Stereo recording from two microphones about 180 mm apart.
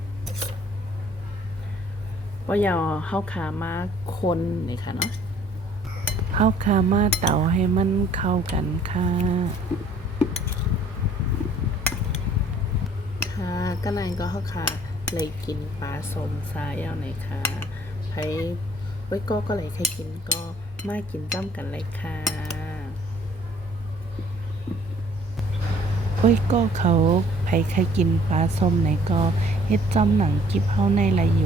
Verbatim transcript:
ก็อย่าเข้าขามาคนนี่ค่ะเนาะเข้าขามาเตาให้มันเข้ากันค่ะค่ะก็นั่นก็เข้าขาเลยกินปลาส้มสายเอาหน่อยค่ะไผ่ไว้ก็ก็เลยใครกินก็มากินจ้ำกันเลยค่ะไว้ก็เขาไผ่ใครกินปลาส้มไหนก็เฮ็ดจ้ำหนังกิบเข้าในไรอยู่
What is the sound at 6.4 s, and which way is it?
Speech, 45° right (ahead or behind).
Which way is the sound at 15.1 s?
20° left (ahead or behind).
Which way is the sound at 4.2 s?
25° left (ahead or behind).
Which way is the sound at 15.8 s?
15° left (ahead or behind).